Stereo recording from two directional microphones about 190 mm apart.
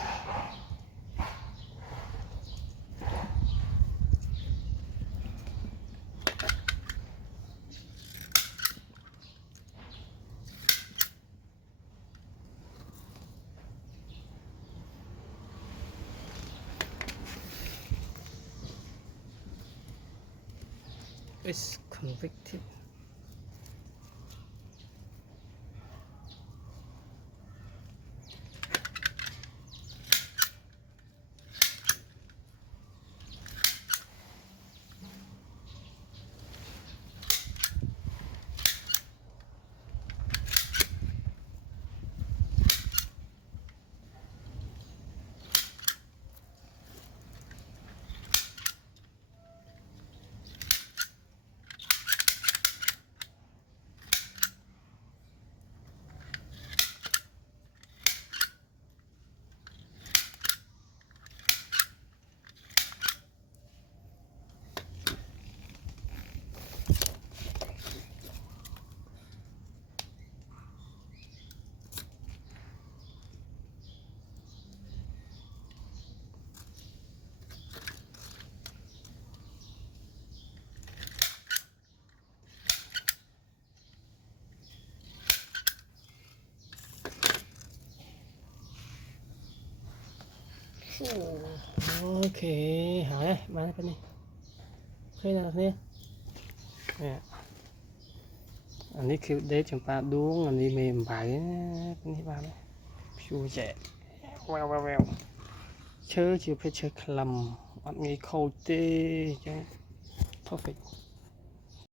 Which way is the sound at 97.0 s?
5° right (ahead or behind).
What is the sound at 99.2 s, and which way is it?
Speech, centre (ahead or behind).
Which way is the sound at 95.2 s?
40° right (ahead or behind).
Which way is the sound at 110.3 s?
5° right (ahead or behind).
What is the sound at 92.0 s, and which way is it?
Speech, 45° right (ahead or behind).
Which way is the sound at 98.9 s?
10° right (ahead or behind).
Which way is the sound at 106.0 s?
10° right (ahead or behind).